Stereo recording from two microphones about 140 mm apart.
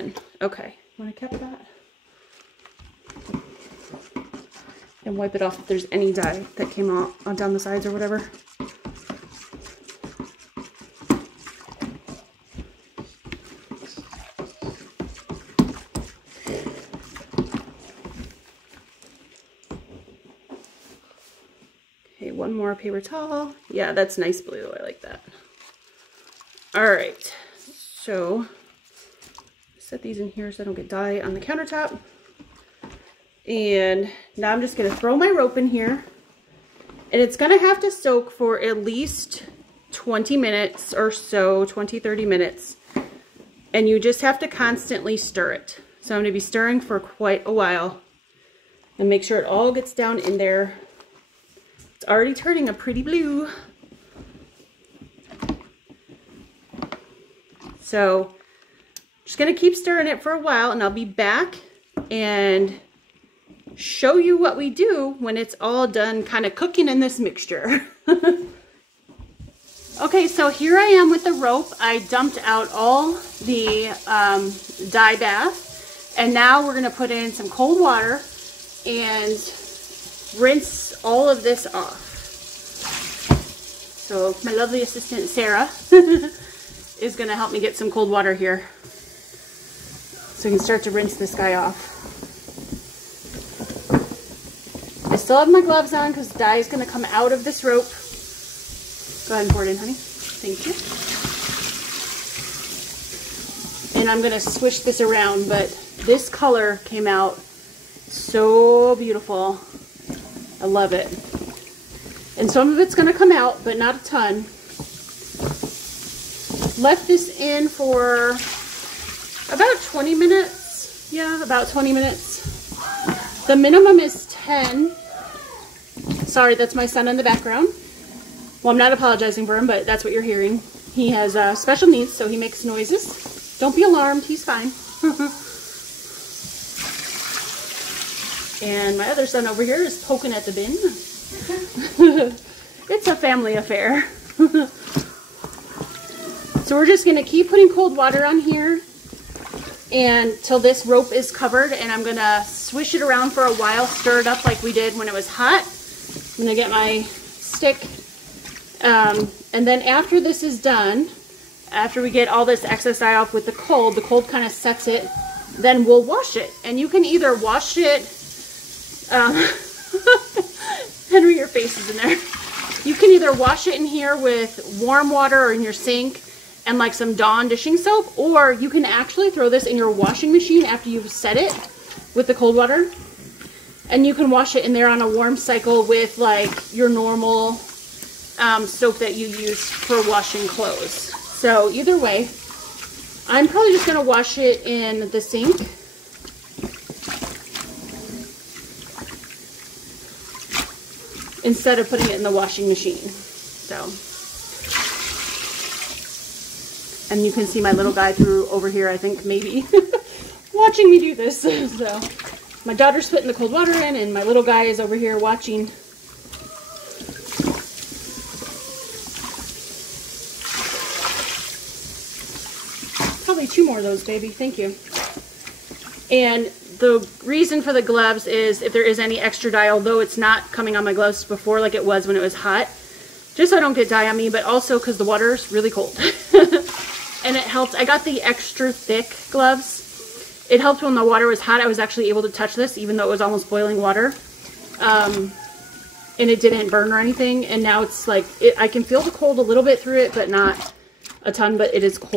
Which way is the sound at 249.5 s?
35° right (ahead or behind).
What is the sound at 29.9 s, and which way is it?
Speech, 5° left (ahead or behind).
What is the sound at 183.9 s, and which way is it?
A woman's voice, 35° right (ahead or behind).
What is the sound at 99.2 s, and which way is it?
Sizzle, 20° right (ahead or behind).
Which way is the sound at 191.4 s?
20° right (ahead or behind).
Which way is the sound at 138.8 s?
30° left (ahead or behind).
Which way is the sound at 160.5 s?
40° right (ahead or behind).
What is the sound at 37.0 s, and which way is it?
A woman's voice, 30° left (ahead or behind).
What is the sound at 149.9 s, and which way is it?
Speech, 30° right (ahead or behind).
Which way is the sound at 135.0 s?
Centre (ahead or behind).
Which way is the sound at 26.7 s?
5° right (ahead or behind).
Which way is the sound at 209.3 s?
45° right (ahead or behind).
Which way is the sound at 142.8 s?
20° right (ahead or behind).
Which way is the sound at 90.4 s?
20° left (ahead or behind).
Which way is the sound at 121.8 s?
40° right (ahead or behind).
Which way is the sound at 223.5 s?
65° right (ahead or behind).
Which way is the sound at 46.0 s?
10° right (ahead or behind).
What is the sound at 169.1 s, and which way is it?
Speech, 15° left (ahead or behind).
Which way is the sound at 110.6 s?
25° right (ahead or behind).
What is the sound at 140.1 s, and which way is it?
Frying, 35° left (ahead or behind).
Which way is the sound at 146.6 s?
30° right (ahead or behind).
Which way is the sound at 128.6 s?
35° right (ahead or behind).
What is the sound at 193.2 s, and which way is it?
A woman's voice, 30° right (ahead or behind).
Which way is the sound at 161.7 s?
5° right (ahead or behind).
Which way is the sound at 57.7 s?
15° right (ahead or behind).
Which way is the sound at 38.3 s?
15° left (ahead or behind).